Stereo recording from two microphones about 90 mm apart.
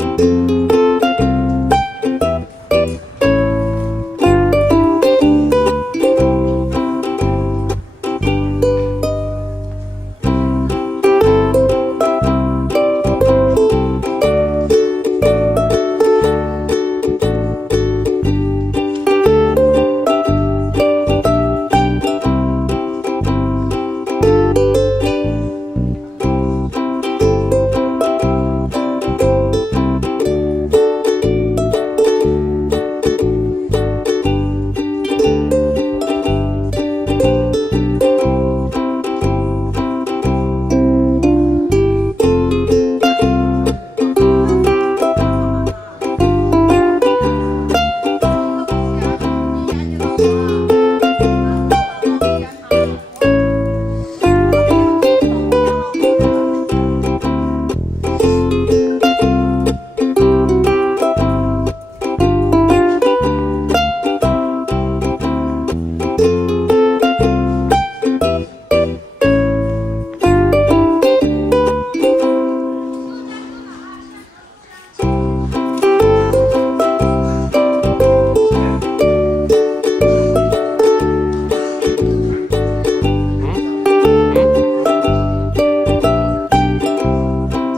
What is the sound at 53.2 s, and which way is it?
Music, 5° right (ahead or behind).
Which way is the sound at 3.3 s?
10° left (ahead or behind).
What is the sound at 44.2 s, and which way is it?
Music, 10° left (ahead or behind).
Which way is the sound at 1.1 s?
15° left (ahead or behind).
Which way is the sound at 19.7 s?
20° left (ahead or behind).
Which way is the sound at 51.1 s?
15° left (ahead or behind).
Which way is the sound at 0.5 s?
5° right (ahead or behind).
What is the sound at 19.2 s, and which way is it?
Music, 5° right (ahead or behind).